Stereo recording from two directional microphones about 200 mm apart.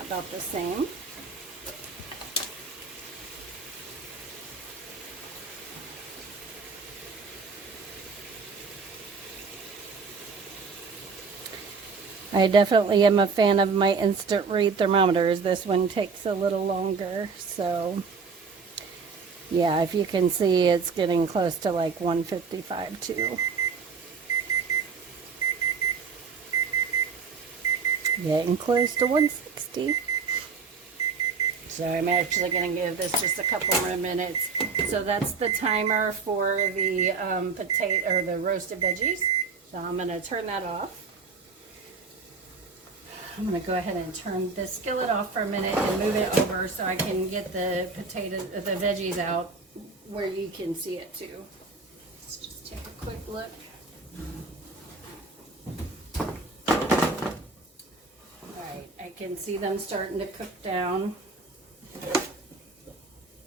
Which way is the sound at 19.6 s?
25° right (ahead or behind).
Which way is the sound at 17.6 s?
30° right (ahead or behind).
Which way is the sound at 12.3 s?
20° right (ahead or behind).